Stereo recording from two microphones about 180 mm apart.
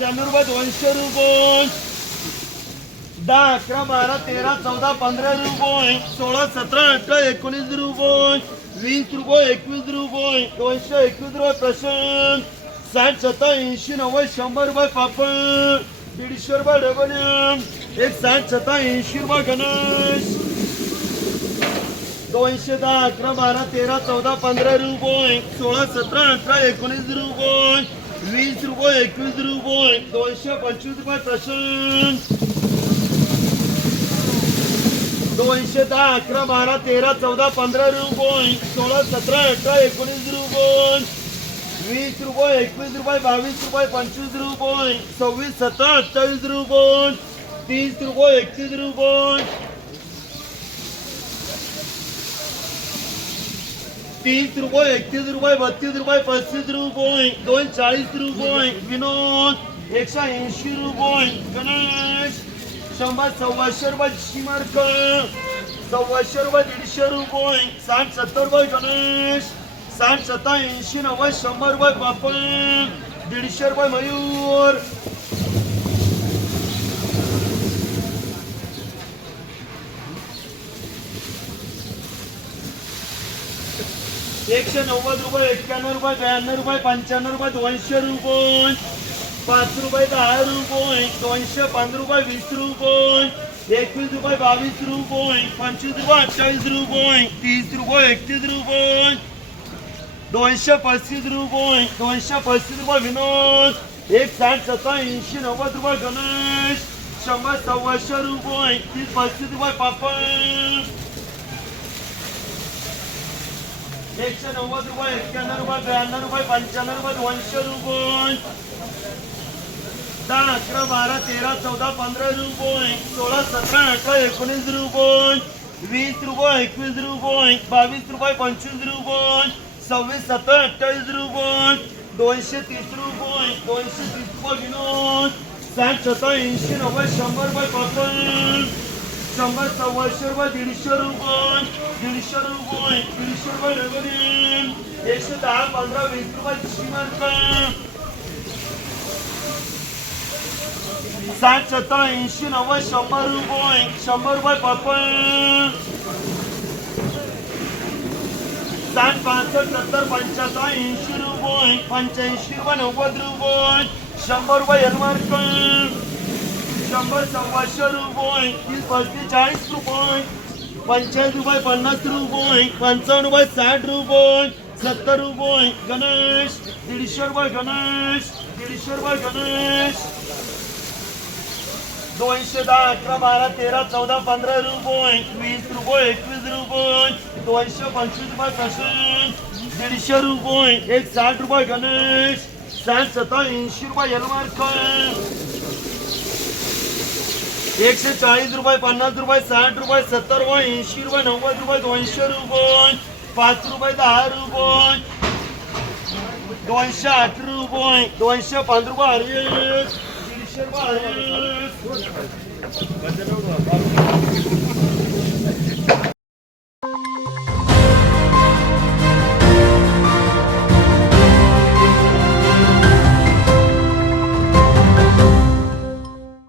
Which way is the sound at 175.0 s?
25° left (ahead or behind).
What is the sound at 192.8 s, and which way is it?
Speech, 10° right (ahead or behind).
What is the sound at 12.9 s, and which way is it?
Speech, 30° left (ahead or behind).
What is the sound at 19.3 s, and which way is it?
Speech, 5° left (ahead or behind).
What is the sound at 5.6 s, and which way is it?
Speech, 10° left (ahead or behind).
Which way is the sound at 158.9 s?
10° left (ahead or behind).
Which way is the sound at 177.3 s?
10° left (ahead or behind).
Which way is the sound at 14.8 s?
15° left (ahead or behind).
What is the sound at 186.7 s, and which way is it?
Speech, 10° left (ahead or behind).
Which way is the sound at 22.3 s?
25° left (ahead or behind).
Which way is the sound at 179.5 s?
Centre (ahead or behind).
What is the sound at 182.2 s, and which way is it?
Speech, 10° left (ahead or behind).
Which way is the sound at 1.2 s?
45° left (ahead or behind).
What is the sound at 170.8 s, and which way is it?
Speech, 25° left (ahead or behind).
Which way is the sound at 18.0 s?
25° left (ahead or behind).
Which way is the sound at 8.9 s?
30° right (ahead or behind).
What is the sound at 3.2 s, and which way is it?
Speech, 35° left (ahead or behind).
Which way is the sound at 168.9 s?
15° left (ahead or behind).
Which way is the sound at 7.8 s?
15° right (ahead or behind).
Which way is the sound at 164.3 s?
10° left (ahead or behind).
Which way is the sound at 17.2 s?
15° left (ahead or behind).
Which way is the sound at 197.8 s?
20° left (ahead or behind).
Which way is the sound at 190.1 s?
Centre (ahead or behind).